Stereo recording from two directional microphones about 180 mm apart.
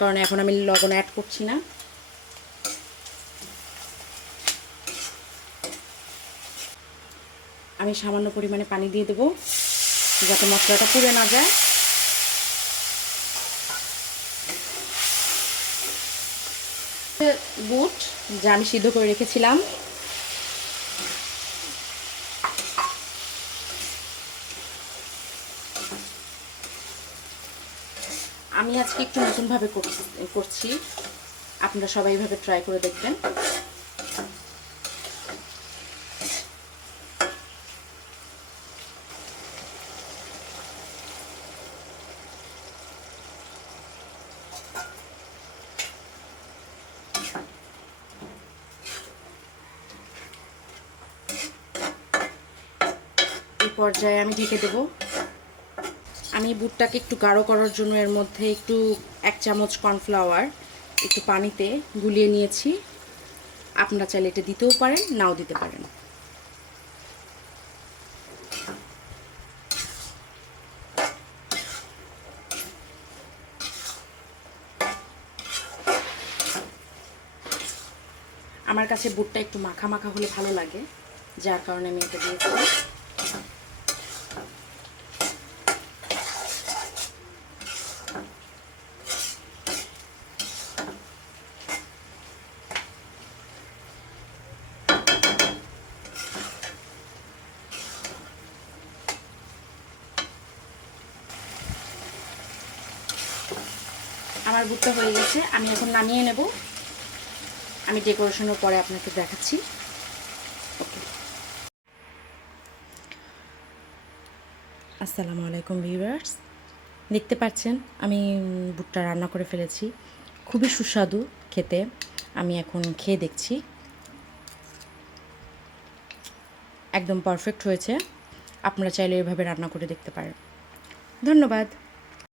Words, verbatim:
কারণ এখন আমি লবণ অ্যাড করছি না। আমি সামান্য পরিমাণে পানি দিয়ে দেব যাতে মশলাটা পুড়ে না যায়। বুট যা আমি সিদ্ধ করে রেখেছিলাম, আমি আজকে একটু নতুনভাবে করছি, আপনারা সবাই এইভাবে ট্রাই করে দেখবেন। এই পর্যায়ে আমি ঢেকে দেব। আমি বুটটাকে একটু গাঢ় করার জন্য এর মধ্যে একটু এক চামচ কর্নফ্লাওয়ার একটু পানিতে গুলিয়ে নিয়েছি। আপনারা চাইলে এটা দিতেও পারেন, নাও দিতে পারেন। আমার কাছে বুটটা একটু মাখা মাখা হলে ভালো লাগে, যার কারণে আমি এটা দিয়েছি। আমার বুটটা হয়ে গেছে, আমি এখন নামিয়ে নেব। আমি ডেকোরেশনের পরে আপনাকে দেখাচ্ছি। ওকে, আসসালামু আলাইকুম ভিউয়ার্স, দেখতে পাচ্ছেন আমি বুটটা রান্না করে ফেলেছি, খুবই সুস্বাদু খেতে। আমি এখন খেয়ে দেখছি, একদম পারফেক্ট হয়েছে। আপনারা চাইলে এভাবে রান্না করে দেখতে পারেন। ধন্যবাদ।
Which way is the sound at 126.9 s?
10° right (ahead or behind).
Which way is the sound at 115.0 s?
35° right (ahead or behind).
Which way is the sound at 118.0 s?
30° right (ahead or behind).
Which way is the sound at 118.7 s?
10° right (ahead or behind).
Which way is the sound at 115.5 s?
10° right (ahead or behind).